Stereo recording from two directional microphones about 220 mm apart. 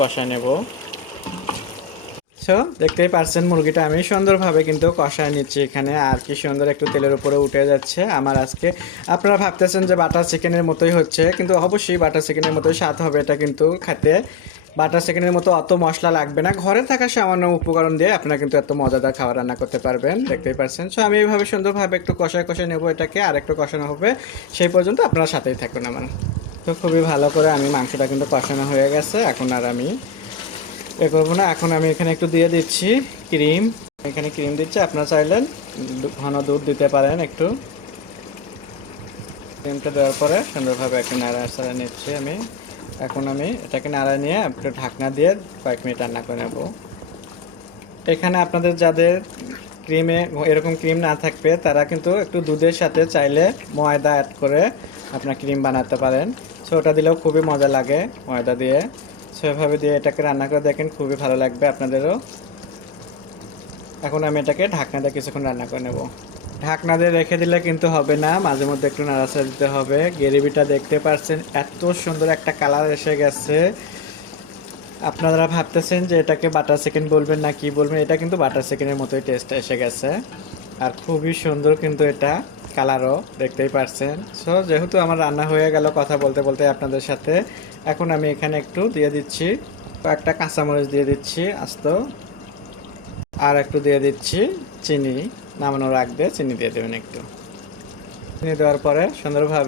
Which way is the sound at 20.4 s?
15° left (ahead or behind).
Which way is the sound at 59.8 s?
25° left (ahead or behind).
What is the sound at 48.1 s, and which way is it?
Speech, 20° left (ahead or behind).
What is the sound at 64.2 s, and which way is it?
Speech, 20° left (ahead or behind).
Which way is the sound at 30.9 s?
25° left (ahead or behind).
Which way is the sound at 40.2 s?
30° left (ahead or behind).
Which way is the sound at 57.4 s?
20° left (ahead or behind).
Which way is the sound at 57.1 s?
35° left (ahead or behind).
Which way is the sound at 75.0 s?
20° left (ahead or behind).